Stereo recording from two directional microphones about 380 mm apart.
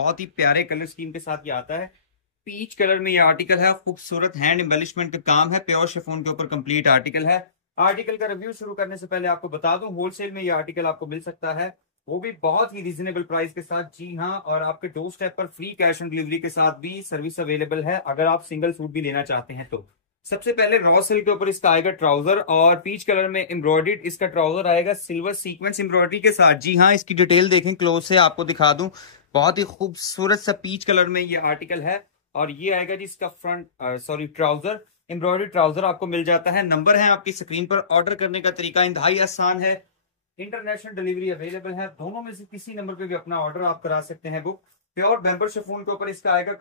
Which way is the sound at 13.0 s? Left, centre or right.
Left.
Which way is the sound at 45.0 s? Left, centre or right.
Left.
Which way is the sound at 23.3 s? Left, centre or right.
Centre.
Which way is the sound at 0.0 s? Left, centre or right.
Centre.